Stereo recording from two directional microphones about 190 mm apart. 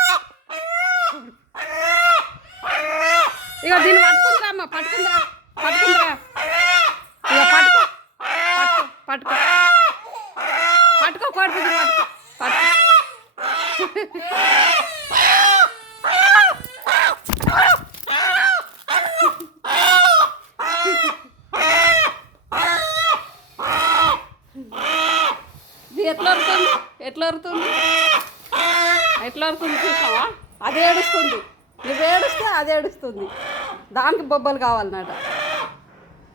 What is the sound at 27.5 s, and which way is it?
Goat, 35° right (ahead or behind).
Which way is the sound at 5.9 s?
10° left (ahead or behind).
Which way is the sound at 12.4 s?
Centre (ahead or behind).